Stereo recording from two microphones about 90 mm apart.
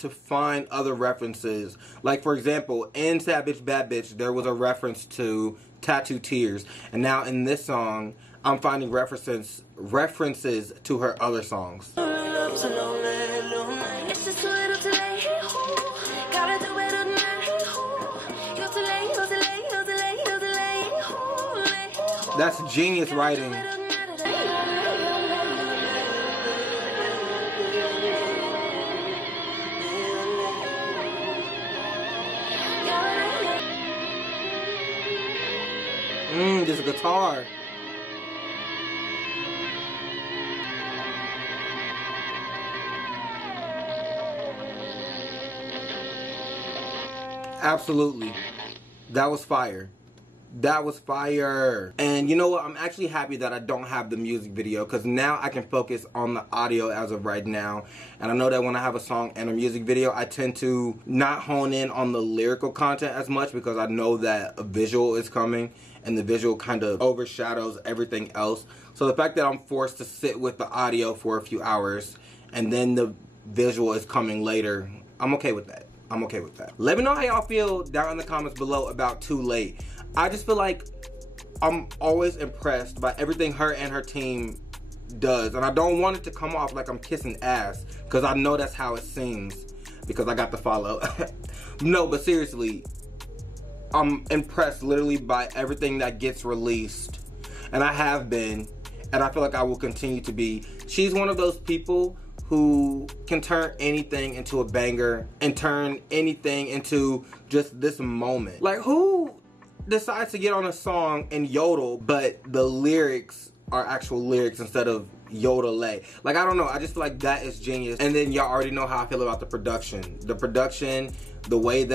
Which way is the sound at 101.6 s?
Centre (ahead or behind).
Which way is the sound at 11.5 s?
20° right (ahead or behind).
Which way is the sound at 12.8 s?
20° right (ahead or behind).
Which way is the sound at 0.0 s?
5° right (ahead or behind).